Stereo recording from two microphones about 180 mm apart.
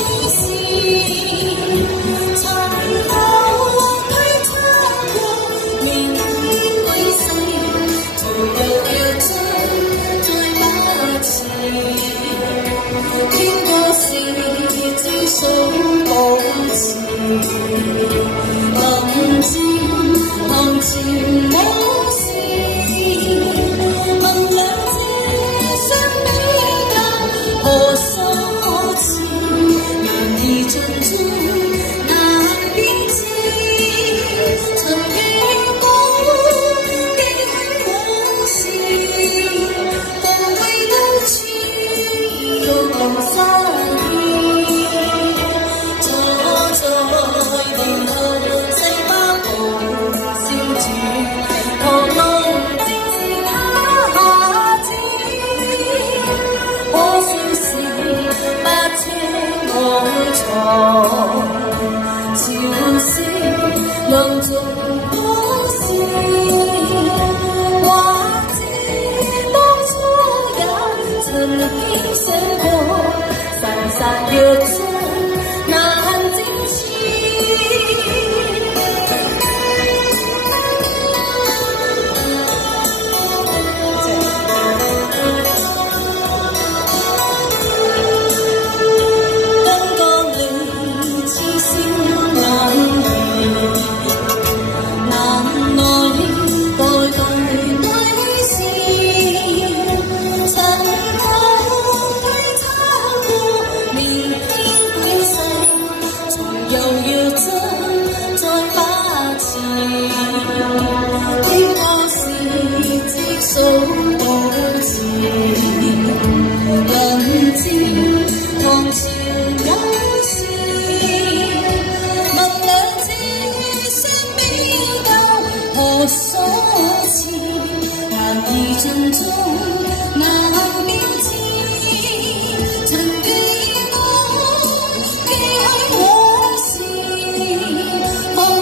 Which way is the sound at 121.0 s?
60° left (ahead or behind).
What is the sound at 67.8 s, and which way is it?
Music, 10° right (ahead or behind).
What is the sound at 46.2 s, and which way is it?
Music, 40° left (ahead or behind).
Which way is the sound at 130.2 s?
50° left (ahead or behind).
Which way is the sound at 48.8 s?
35° left (ahead or behind).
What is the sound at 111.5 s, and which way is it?
Music, 40° left (ahead or behind).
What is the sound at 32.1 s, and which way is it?
Music, 60° left (ahead or behind).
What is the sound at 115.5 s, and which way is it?
Music, 55° left (ahead or behind).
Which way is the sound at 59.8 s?
5° left (ahead or behind).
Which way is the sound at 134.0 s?
50° left (ahead or behind).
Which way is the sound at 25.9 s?
30° left (ahead or behind).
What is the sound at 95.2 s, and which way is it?
Music, 35° left (ahead or behind).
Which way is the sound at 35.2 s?
50° left (ahead or behind).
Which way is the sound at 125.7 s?
55° left (ahead or behind).